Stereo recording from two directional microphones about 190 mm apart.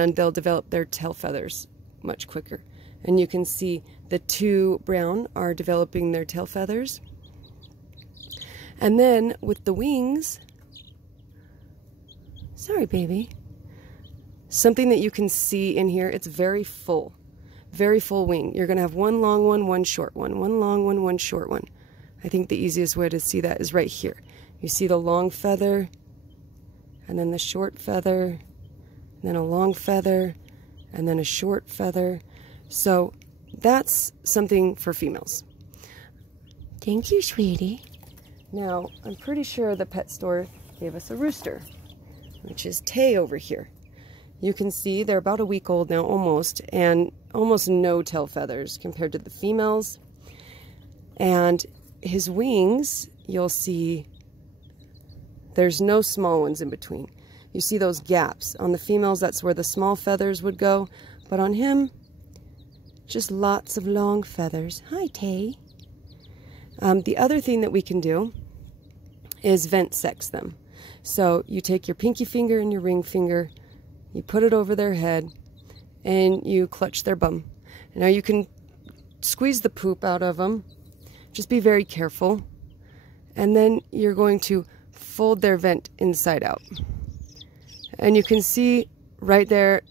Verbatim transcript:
and they'll develop their tail feathers much quicker. And you can see the two brown are developing their tail feathers. And then with the wings, sorry baby, something that you can see in here, it's very full, very full wing. You're going to have one long one, one short one, one long one, one short one. I think the easiest way to see that is right here. You see the long feather, and then the short feather, and then a long feather, and then a short feather. So that's something for females. Thank you, sweetie. Now, I'm pretty sure the pet store gave us a rooster, which is Tay over here. You can see they're about a week old now, almost, and almost no tail feathers compared to the females. And his wings, you'll see there's no small ones in between. You see those gaps. On the females, that's where the small feathers would go, but on him, just lots of long feathers. Hi, Tay. Um, the other thing that we can do is vent sex them. So you take your pinky finger and your ring finger, you put it over their head, and you clutch their bum. Now you can squeeze the poop out of them. Just be very careful. And then you're going to fold their vent inside out. And you can see right there,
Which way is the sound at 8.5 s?
40° right (ahead or behind).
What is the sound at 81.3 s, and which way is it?
Speech, 35° right (ahead or behind).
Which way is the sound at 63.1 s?
25° right (ahead or behind).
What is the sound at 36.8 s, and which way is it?
Speech, 40° right (ahead or behind).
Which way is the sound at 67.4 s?
30° right (ahead or behind).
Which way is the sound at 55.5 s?
30° right (ahead or behind).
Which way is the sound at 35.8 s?
45° right (ahead or behind).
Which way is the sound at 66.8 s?
30° right (ahead or behind).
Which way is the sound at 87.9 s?
40° right (ahead or behind).